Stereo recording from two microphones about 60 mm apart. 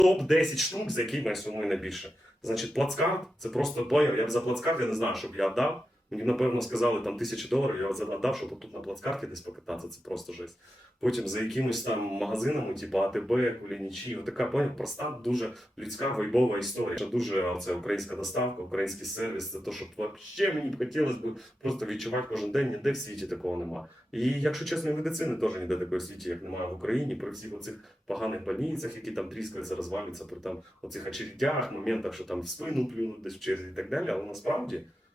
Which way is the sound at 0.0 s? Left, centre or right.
Centre.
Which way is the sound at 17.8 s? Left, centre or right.
Centre.